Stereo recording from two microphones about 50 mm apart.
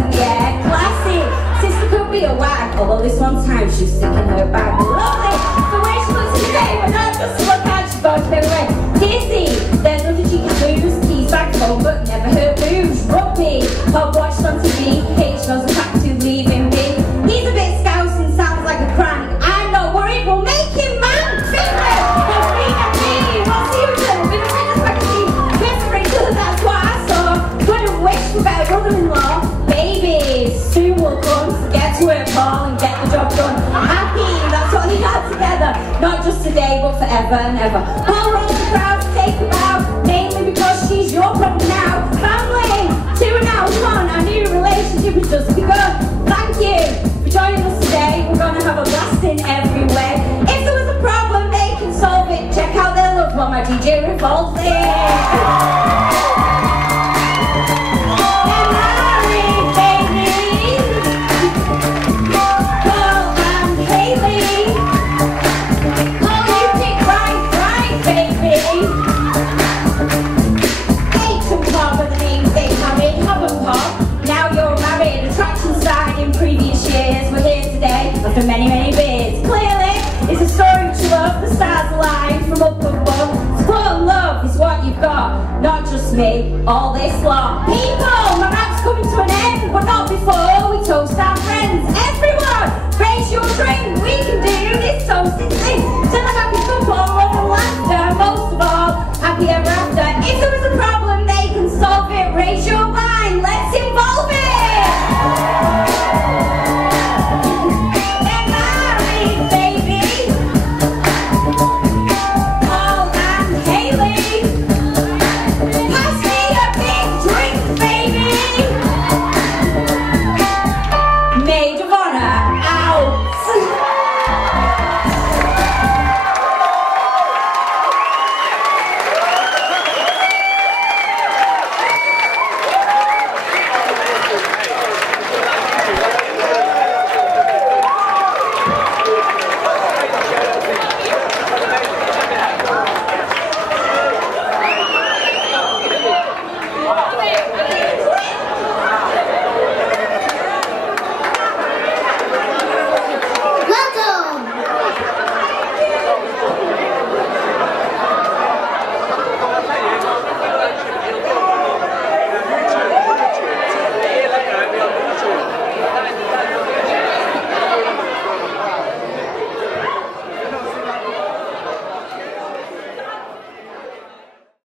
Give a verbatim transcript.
Yeah, classic. Sister could be a wag, although this one time she's sick in her bag. Lovely. The way she looks today, we're not just look at, she's got to be away. Dizzy, there's nothing she can lose. Keys back home, but never her booze. Rugby, hot watched on T V. H knows the fact to leaving me. He's a bit scouse and sounds like a crank. I'm not worried, we'll make him man. Finger, he'll speak at me. What's he doing? Been a witness magazine. Desperate, that's what I saw. Couldn't wish for better brother-in-law. Baby, soon will come to get to her call and get the job done. Happy, that's what they had together. Not just today, but forever and ever. All around the crowd to take her out, mainly because she's your problem now. Family, two and now one, our new relationship has just begun. Thank you for joining us today. We're going to have a blast in every way. If there was a problem, they can solve it. Check out their love while my D J revolves it. For many, many beers. Clearly, it's a story which you love, the stars align from up above. Support and love is what you've got, not just me, all this lot. People, my rap's coming to an end, but not before we toast our friends. Everyone, raise your drink, we can do this toasting thing. Till a happy couple, love and laughter, most of all, happy ever after. If there was a problem, they can solve it. Raise your wine, let's involve it.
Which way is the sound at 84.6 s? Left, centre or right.
Centre.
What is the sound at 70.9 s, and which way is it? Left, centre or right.
Music, centre.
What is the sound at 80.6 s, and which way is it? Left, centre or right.
Music, centre.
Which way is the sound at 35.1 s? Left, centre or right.
Centre.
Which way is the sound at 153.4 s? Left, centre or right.
Centre.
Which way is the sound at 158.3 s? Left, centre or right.
Centre.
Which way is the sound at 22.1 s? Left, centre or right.
Centre.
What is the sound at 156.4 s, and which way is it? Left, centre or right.
Chatter, centre.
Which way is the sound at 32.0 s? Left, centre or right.
Centre.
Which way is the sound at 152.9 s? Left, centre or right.
Centre.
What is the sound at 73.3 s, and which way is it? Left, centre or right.
Music, centre.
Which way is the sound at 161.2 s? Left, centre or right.
Left.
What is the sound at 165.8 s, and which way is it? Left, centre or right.
Chatter, centre.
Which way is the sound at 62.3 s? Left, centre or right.
Centre.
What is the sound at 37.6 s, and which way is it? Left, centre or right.
A woman's voice, centre.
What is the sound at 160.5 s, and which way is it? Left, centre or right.
Chatter, centre.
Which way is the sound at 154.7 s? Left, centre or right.
Centre.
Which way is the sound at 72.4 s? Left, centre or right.
Right.